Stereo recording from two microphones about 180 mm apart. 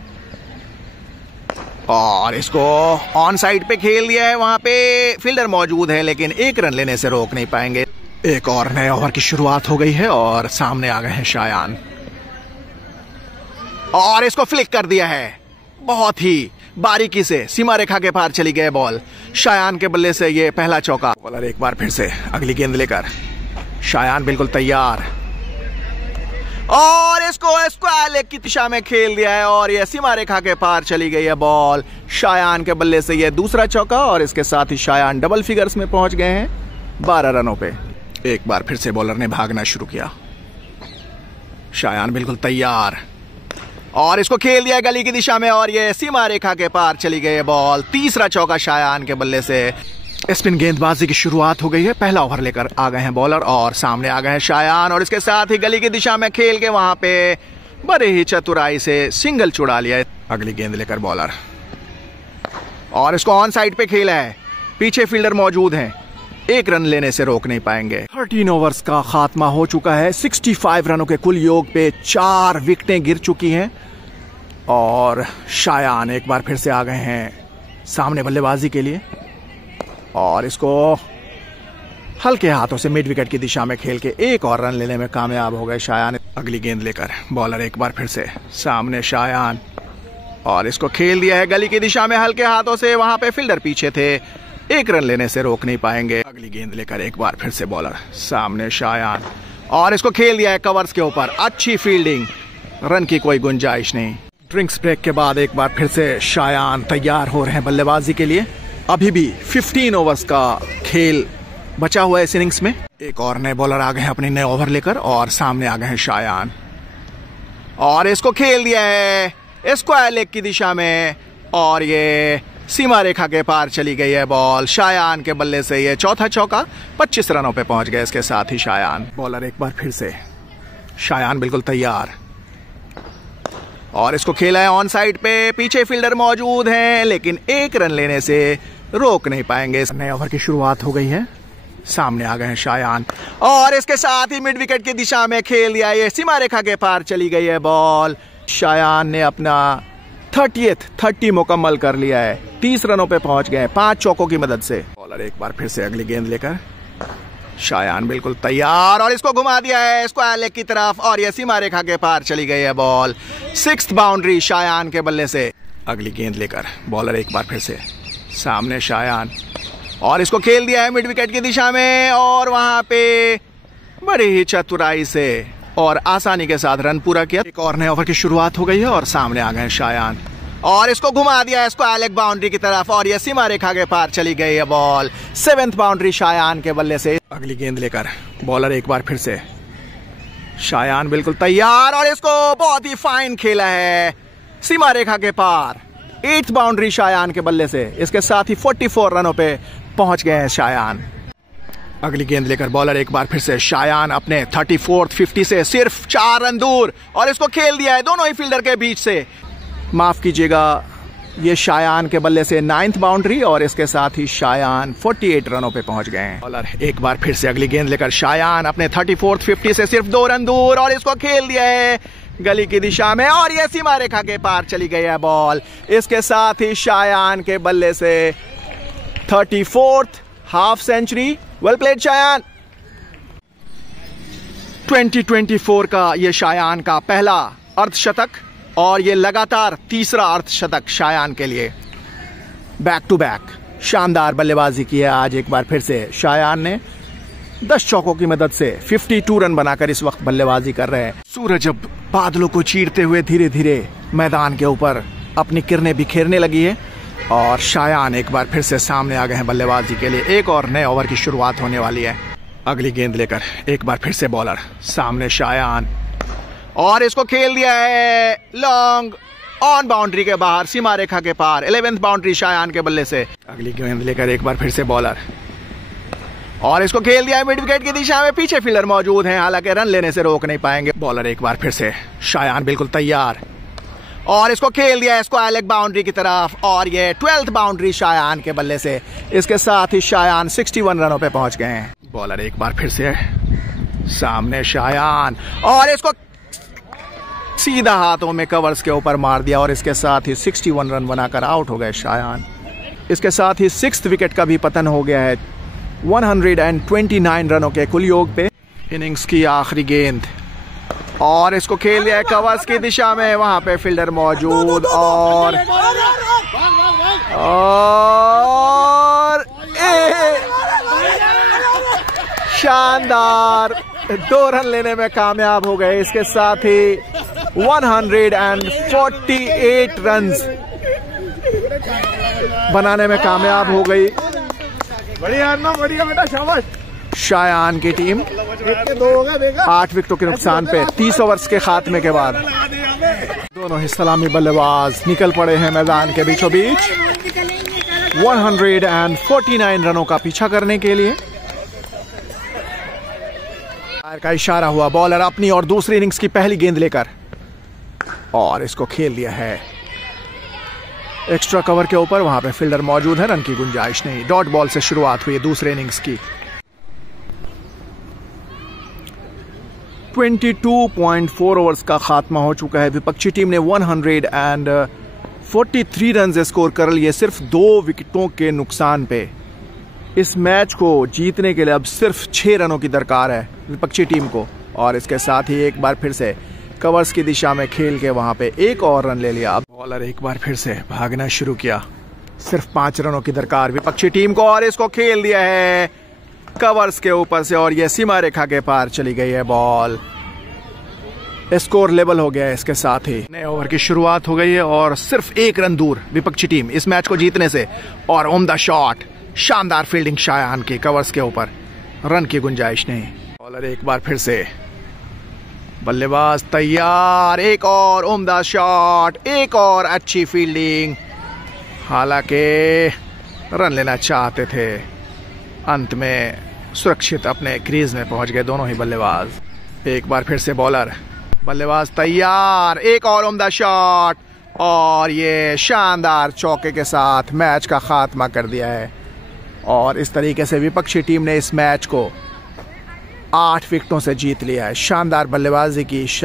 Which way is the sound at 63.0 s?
Centre (ahead or behind).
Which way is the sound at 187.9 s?
Centre (ahead or behind).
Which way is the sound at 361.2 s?
Centre (ahead or behind).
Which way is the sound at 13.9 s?
Centre (ahead or behind).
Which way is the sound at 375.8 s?
Centre (ahead or behind).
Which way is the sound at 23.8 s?
Centre (ahead or behind).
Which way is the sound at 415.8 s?
Centre (ahead or behind).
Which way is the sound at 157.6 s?
5° right (ahead or behind).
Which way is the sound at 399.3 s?
Centre (ahead or behind).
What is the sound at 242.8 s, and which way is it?
Speech, centre (ahead or behind).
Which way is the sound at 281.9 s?
5° right (ahead or behind).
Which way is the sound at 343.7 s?
Centre (ahead or behind).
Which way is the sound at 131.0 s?
5° right (ahead or behind).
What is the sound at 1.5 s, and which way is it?
Speech, centre (ahead or behind).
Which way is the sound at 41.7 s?
5° right (ahead or behind).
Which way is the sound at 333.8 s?
5° left (ahead or behind).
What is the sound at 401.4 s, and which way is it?
Speech, centre (ahead or behind).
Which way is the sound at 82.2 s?
Centre (ahead or behind).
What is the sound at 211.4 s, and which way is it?
Speech, centre (ahead or behind).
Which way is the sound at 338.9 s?
20° right (ahead or behind).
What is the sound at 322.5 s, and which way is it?
Speech, centre (ahead or behind).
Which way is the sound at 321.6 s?
25° left (ahead or behind).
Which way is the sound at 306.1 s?
5° left (ahead or behind).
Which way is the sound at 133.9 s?
Centre (ahead or behind).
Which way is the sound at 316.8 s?
30° left (ahead or behind).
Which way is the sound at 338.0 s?
55° right (ahead or behind).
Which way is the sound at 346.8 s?
70° left (ahead or behind).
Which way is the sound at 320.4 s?
20° left (ahead or behind).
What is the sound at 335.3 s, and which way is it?
Speech, 5° right (ahead or behind).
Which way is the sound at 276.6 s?
5° right (ahead or behind).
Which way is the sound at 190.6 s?
Centre (ahead or behind).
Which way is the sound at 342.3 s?
55° right (ahead or behind).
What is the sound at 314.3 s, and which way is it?
Speech, 20° left (ahead or behind).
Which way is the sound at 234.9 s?
Centre (ahead or behind).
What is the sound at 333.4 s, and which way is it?
Speech, 20° left (ahead or behind).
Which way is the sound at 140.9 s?
10° right (ahead or behind).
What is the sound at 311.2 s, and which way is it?
Speech, centre (ahead or behind).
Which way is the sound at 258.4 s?
Centre (ahead or behind).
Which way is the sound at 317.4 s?
Centre (ahead or behind).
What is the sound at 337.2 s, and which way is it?
Speech, centre (ahead or behind).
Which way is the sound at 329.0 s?
Centre (ahead or behind).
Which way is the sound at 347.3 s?
75° left (ahead or behind).